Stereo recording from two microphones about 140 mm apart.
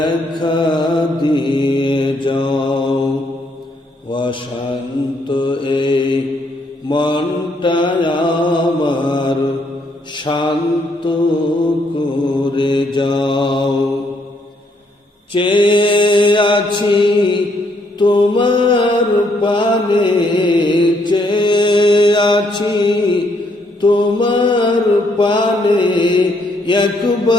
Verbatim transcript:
দেখা দিয়ে যাও অশান্ত এই মনটা আমার শান্ত করে যাও। চেয়ে আছি তোমার পানে, চেয়ে আছি তোমার পানে একবার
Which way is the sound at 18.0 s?
35° left (ahead or behind).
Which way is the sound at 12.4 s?
35° left (ahead or behind).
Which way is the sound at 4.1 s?
35° left (ahead or behind).